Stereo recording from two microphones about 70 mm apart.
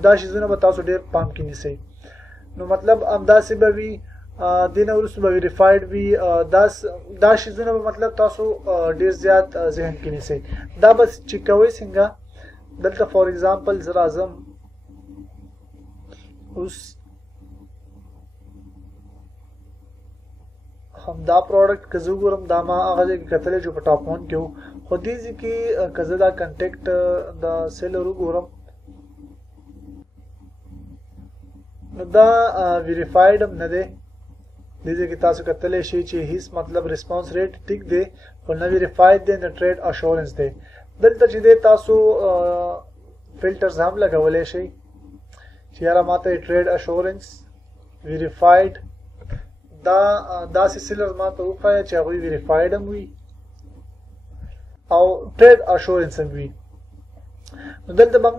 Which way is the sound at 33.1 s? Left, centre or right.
Right.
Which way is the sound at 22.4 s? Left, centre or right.
Right.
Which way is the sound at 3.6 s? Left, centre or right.
Right.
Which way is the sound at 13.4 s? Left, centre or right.
Right.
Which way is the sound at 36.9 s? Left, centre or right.
Right.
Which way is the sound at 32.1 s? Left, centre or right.
Right.